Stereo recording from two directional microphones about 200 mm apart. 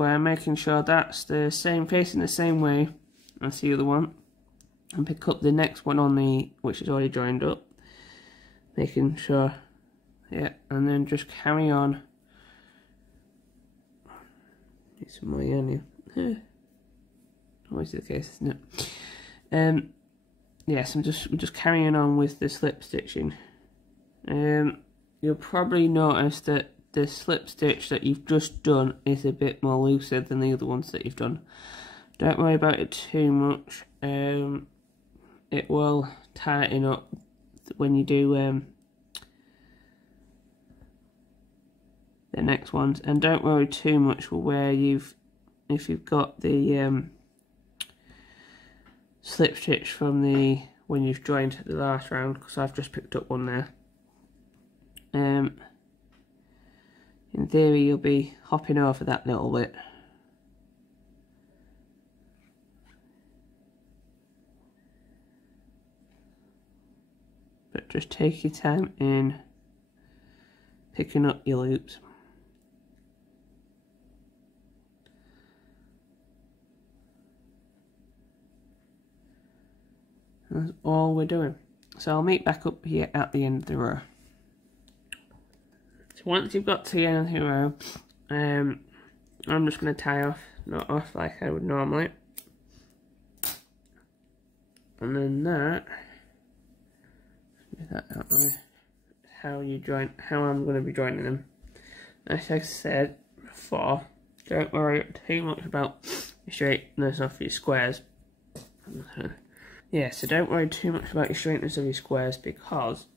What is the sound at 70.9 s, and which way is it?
Speech, 20° left (ahead or behind).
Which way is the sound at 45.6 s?
15° left (ahead or behind).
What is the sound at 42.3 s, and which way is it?
Speech, 20° left (ahead or behind).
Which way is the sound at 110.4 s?
15° left (ahead or behind).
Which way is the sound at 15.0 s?
35° left (ahead or behind).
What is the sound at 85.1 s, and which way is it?
Finger snapping, 10° right (ahead or behind).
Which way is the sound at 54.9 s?
20° left (ahead or behind).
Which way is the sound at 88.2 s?
15° left (ahead or behind).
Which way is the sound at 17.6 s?
25° left (ahead or behind).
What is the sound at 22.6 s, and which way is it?
Speech, 20° left (ahead or behind).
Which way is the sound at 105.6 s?
Centre (ahead or behind).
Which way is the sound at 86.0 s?
5° right (ahead or behind).